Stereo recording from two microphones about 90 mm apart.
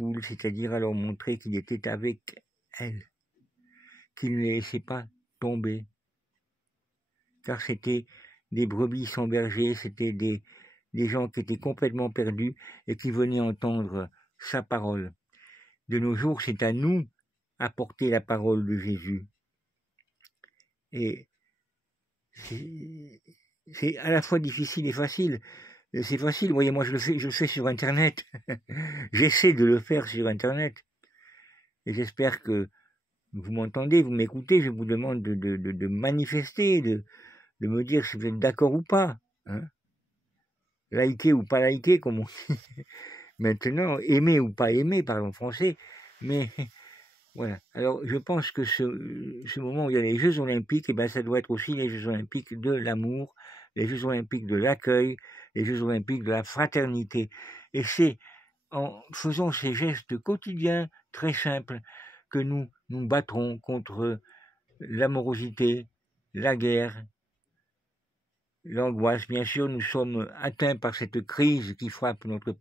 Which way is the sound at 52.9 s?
50° left (ahead or behind).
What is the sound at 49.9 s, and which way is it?
Speech, 35° left (ahead or behind).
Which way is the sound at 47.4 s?
35° left (ahead or behind).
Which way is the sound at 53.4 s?
40° left (ahead or behind).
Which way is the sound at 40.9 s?
40° left (ahead or behind).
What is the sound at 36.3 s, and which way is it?
Speech, 40° left (ahead or behind).